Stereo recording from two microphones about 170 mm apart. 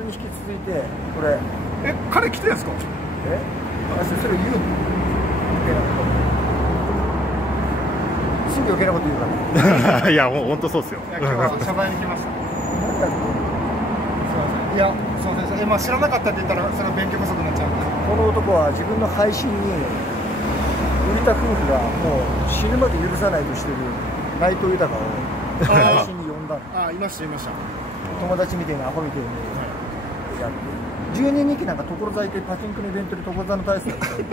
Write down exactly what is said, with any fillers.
に引き続いてこれえ彼来てるんですか？えあそれ言うの余計なことすぐ余計なこと言うからいやもう本当そうですよ。いや今日は謝罪に来ました。何だってすいません。いやそうです。えまあ知らなかったって言ったらそれは勉強不足になっちゃうんで。この男は自分の配信に売田夫婦がもう死ぬまで許さないとしてる内藤豊を配信に呼んだの。ああいましたいました。友達みたいなアホみたいにやってじゅうねんにきなんか所沢行ってパチンコのイベントで所沢の大将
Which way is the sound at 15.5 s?
20° right (ahead or behind).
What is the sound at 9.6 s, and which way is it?
Speech, 5° left (ahead or behind).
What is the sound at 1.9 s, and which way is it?
Speech, 10° right (ahead or behind).